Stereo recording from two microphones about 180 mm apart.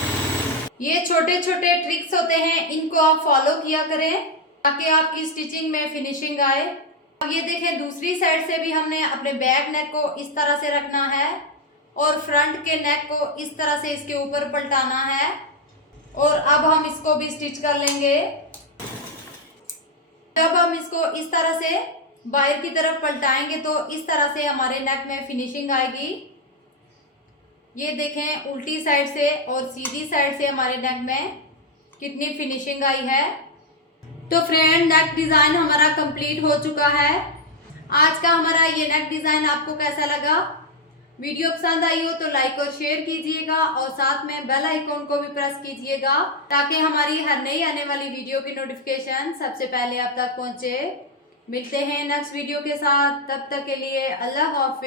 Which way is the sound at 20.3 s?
45° left (ahead or behind).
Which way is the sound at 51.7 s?
55° left (ahead or behind).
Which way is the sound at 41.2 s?
50° left (ahead or behind).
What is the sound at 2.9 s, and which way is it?
A woman's voice, 50° left (ahead or behind).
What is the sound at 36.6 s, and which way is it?
A woman's voice, 55° left (ahead or behind).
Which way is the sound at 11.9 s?
50° left (ahead or behind).